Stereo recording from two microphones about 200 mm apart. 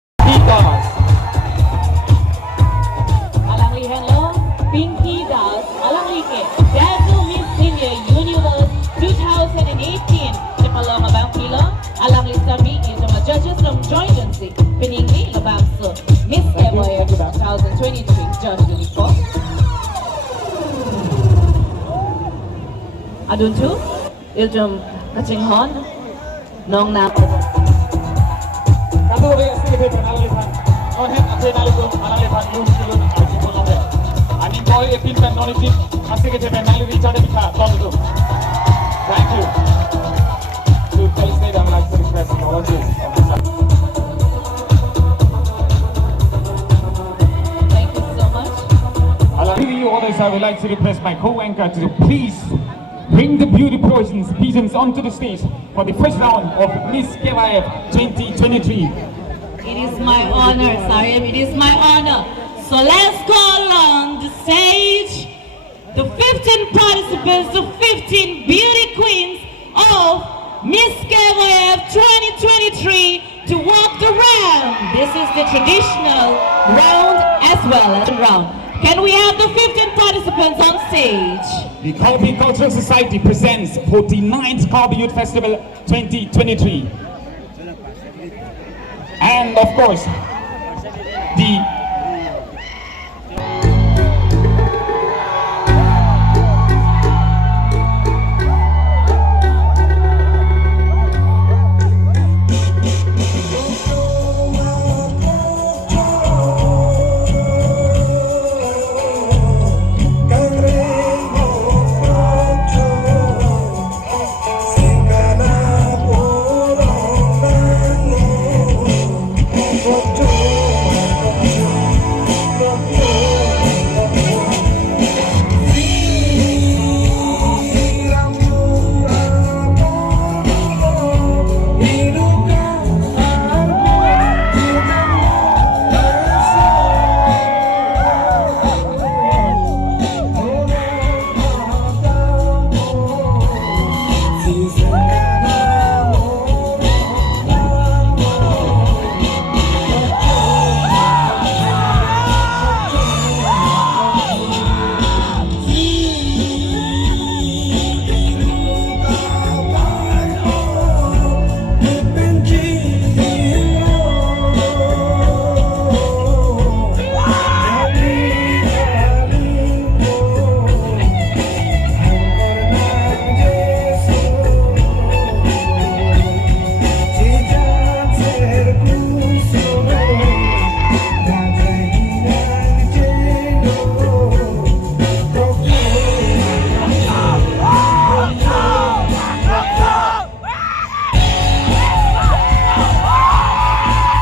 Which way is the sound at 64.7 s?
35° right (ahead or behind).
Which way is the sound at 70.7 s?
35° right (ahead or behind).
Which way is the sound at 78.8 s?
35° right (ahead or behind).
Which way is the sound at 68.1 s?
35° right (ahead or behind).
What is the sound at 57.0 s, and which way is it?
Speech, 40° right (ahead or behind).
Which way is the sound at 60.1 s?
30° right (ahead or behind).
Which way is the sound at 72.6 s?
40° right (ahead or behind).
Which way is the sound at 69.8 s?
35° right (ahead or behind).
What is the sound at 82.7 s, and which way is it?
A woman's voice, 40° right (ahead or behind).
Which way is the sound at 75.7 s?
40° right (ahead or behind).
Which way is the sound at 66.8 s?
35° right (ahead or behind).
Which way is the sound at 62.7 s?
30° right (ahead or behind).